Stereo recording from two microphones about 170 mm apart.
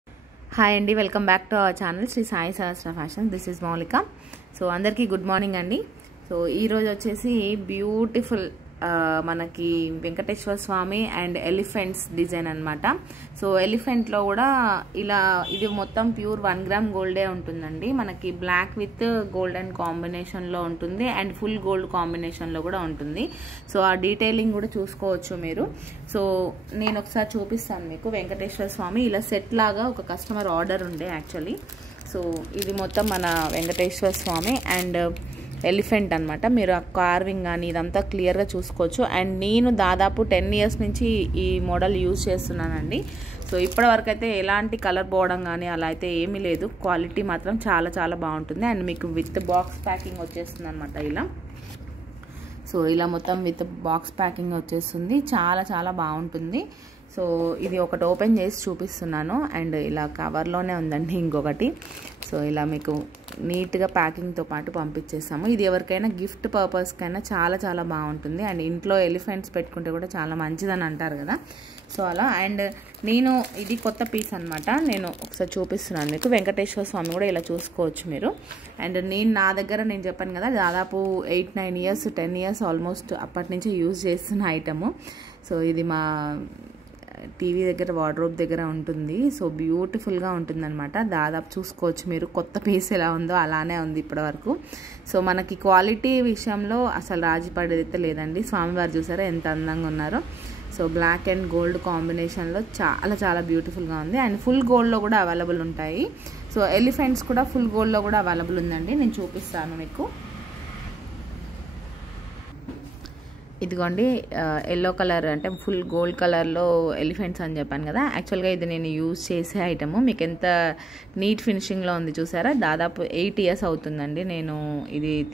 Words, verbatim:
Hi అండి, welcome back to our channel Shri Sai Sahasra fashion. This is మౌలిక. So అందరికీ good morning అండి. So ఈరోజు వచ్చేసి బ్యూటిఫుల్ మనకి వెంకటేశ్వర స్వామి అండ్ ఎలిఫెంట్స్ డిజైన్ అనమాట. సో ఎలిఫెంట్లో కూడా ఇలా ఇది మొత్తం ప్యూర్ వన్ గ్రామ్ గోల్డే ఉంటుందండి. మనకి బ్లాక్ విత్ గోల్డెన్ కాంబినేషన్లో ఉంటుంది అండ్ ఫుల్ గోల్డ్ కాంబినేషన్లో కూడా ఉంటుంది. సో ఆ డీటెయిలింగ్ కూడా చూసుకోవచ్చు మీరు. సో నేను ఒకసారి చూపిస్తాను మీకు. వెంకటేశ్వర స్వామి ఇలా సెట్ లాగా ఒక కస్టమర్ ఆర్డర్ ఉండే యాక్చువల్లీ. సో ఇది మొత్తం మన వెంకటేశ్వర స్వామి అండ్ ఎలిఫెంట్ అనమాట. మీరు ఆ కార్వింగ్ కానీ ఇదంతా క్లియర్గా చూసుకోవచ్చు. అండ్ నేను దాదాపు టెన్ ఇయర్స్ నుంచి ఈ మోడల్ యూజ్ చేస్తున్నానండి. సో ఇప్పటివరకు అయితే ఎలాంటి కలర్ పోవడం కానీ అలా అయితే ఏమీ లేదు. క్వాలిటీ మాత్రం చాలా చాలా బాగుంటుంది. అండ్ మీకు విత్ బాక్స్ ప్యాకింగ్ వచ్చేస్తుంది అనమాట ఇలా. సో ఇలా మొత్తం విత్ బాక్స్ ప్యాకింగ్ వచ్చేస్తుంది. చాలా చాలా బాగుంటుంది. సో ఇది ఒకటి ఓపెన్ చేసి చూపిస్తున్నాను. అండ్ ఇలా కవర్లోనే ఉందండి ఇంకొకటి. సో ఇలా మీకు నీట్గా ప్యాకింగ్తో పాటు పంపించేస్తాము. ఇది ఎవరికైనా గిఫ్ట్ పర్పస్కైనా చాలా చాలా బాగుంటుంది. అండ్ ఇంట్లో ఎలిఫెంట్స్ పెట్టుకుంటే కూడా చాలా మంచిదని అంటారు కదా. సో అలా. అండ్ నేను ఇది కొత్త పీస్ అనమాట. నేను ఒకసారి చూపిస్తున్నాను మీకు. వెంకటేశ్వర స్వామి కూడా ఇలా చూసుకోవచ్చు మీరు. అండ్ నేను నా దగ్గర నేను చెప్పాను కదా దాదాపు eight nine years ten years almost అప్పటి నుంచి యూజ్ చేస్తున్న ఐటము. సో ఇది మా టీవీ దగ్గర వార్డ్రోబ్ దగ్గర ఉంటుంది. సో బ్యూటిఫుల్గా ఉంటుందన్నమాట. దాదాపు చూసుకోవచ్చు మీరు. కొత్త పీస్ ఎలా ఉందో అలానే ఉంది ఇప్పటి వరకు. సో మనకి క్వాలిటీ విషయంలో అసలు రాజీ పడేదైతే లేదండి. స్వామివారు చూసారా ఎంత అందంగా ఉన్నారో. సో బ్లాక్ అండ్ గోల్డ్ కాంబినేషన్లో చాలా చాలా బ్యూటిఫుల్గా ఉంది. అండ్ ఫుల్ గోల్డ్లో కూడా అవైలబుల్ ఉంటాయి. సో ఎలిఫెంట్స్ కూడా ఫుల్ గోల్డ్లో కూడా అవైలబుల్ ఉందండి. నేను చూపిస్తాను మీకు. ఇదిగోండి ఎల్లో కలర్ అంటే ఫుల్ గోల్డ్ కలర్లో ఎలిఫెంట్స్ అని చెప్పాను కదా. యాక్చువల్గా ఇది నేను యూజ్ చేసే ఐటము. మీకు ఎంత నీట్ ఫినిషింగ్లో ఉంది చూసారా. దాదాపు ఎయిట్ ఇయర్స్ అవుతుందండి నేను ఇది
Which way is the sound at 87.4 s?
15° right (ahead or behind).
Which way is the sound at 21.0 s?
5° right (ahead or behind).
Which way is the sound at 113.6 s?
10° left (ahead or behind).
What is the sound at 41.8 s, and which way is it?
Speech, centre (ahead or behind).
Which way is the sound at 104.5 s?
15° right (ahead or behind).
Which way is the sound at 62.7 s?
15° right (ahead or behind).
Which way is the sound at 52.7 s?
25° right (ahead or behind).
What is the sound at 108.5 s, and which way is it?
Speech, 40° right (ahead or behind).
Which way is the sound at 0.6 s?
15° right (ahead or behind).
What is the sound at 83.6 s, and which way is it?
A woman's voice, 20° right (ahead or behind).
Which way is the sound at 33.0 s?
Centre (ahead or behind).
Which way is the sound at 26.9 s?
20° right (ahead or behind).